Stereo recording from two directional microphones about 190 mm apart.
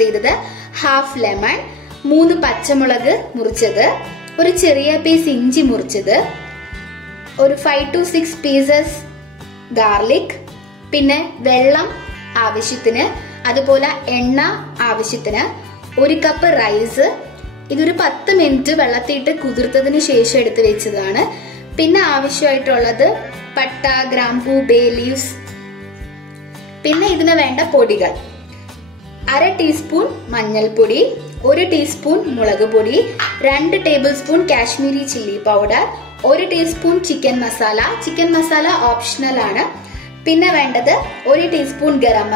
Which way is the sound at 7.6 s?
45° left (ahead or behind).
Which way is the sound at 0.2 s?
50° left (ahead or behind).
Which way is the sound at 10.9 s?
45° left (ahead or behind).